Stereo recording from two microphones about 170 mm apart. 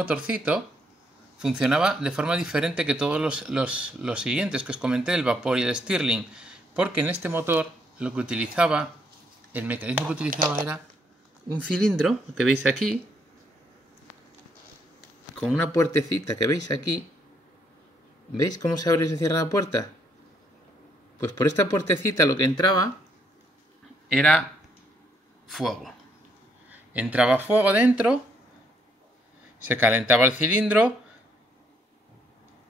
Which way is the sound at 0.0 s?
10° right (ahead or behind).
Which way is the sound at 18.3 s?
20° left (ahead or behind).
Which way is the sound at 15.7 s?
15° left (ahead or behind).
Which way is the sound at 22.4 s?
25° left (ahead or behind).